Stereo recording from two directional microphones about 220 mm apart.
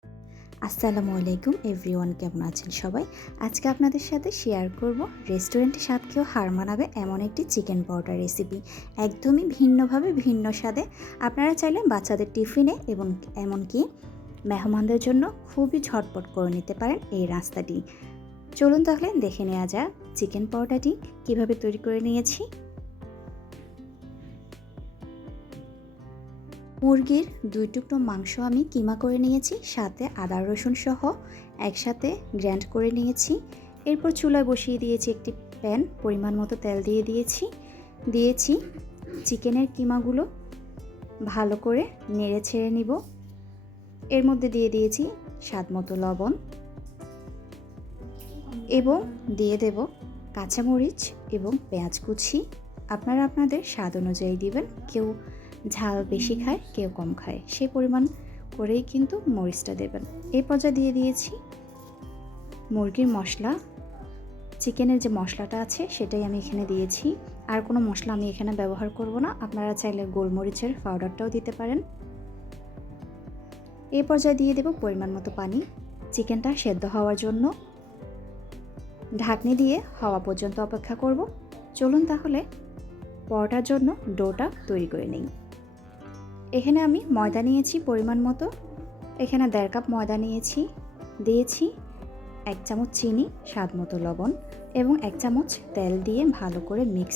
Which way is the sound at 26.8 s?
20° left (ahead or behind).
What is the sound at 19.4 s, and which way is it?
Speech, 10° left (ahead or behind).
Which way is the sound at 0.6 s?
15° left (ahead or behind).